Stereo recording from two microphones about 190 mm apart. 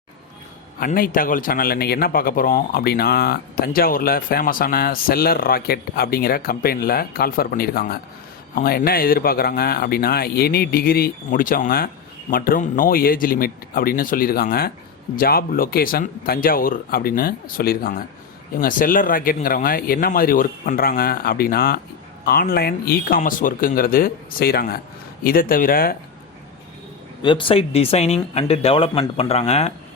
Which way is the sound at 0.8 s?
50° left (ahead or behind).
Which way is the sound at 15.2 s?
50° left (ahead or behind).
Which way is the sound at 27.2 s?
25° left (ahead or behind).